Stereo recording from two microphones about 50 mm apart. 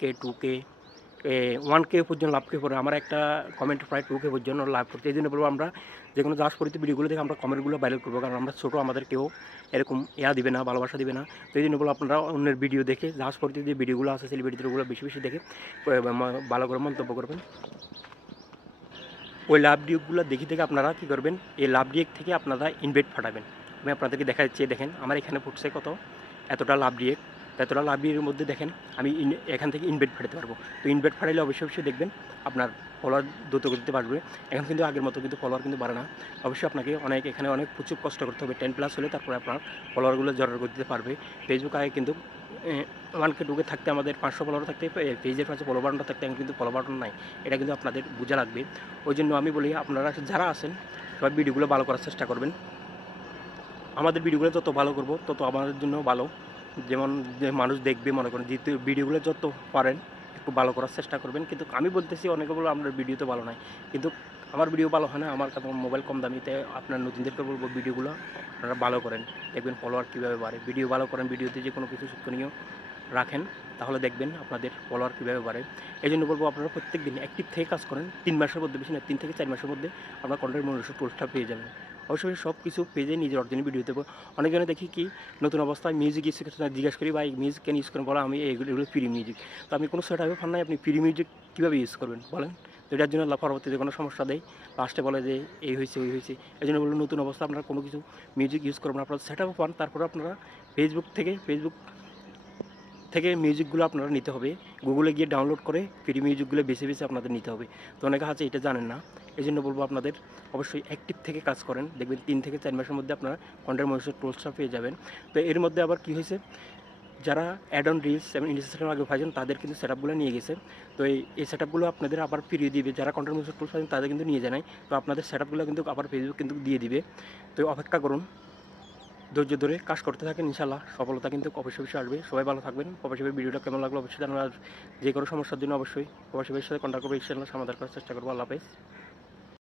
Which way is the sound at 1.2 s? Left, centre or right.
Right.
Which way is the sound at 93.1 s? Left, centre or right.
Right.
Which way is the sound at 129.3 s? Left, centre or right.
Right.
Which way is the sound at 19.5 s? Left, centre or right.
Centre.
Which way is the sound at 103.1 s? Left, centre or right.
Centre.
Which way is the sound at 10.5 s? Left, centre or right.
Centre.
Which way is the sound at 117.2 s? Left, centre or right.
Right.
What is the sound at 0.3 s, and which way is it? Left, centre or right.
A man's voice, centre.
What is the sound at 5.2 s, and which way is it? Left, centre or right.
Speech, right.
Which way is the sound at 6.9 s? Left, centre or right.
Centre.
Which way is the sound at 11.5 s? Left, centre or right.
Right.